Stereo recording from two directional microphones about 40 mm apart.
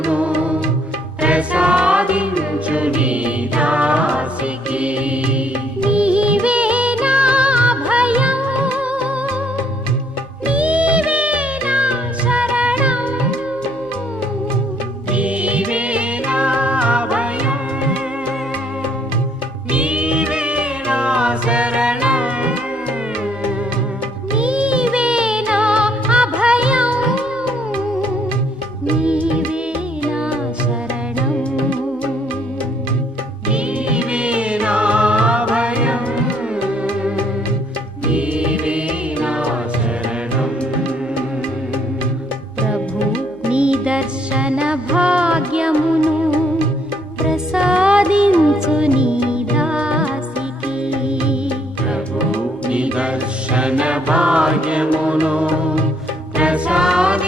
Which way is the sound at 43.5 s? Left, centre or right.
Right.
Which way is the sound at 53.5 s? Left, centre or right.
Right.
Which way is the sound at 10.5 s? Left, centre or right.
Right.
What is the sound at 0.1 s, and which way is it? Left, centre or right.
Music, right.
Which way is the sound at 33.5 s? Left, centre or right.
Right.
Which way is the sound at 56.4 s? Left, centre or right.
Right.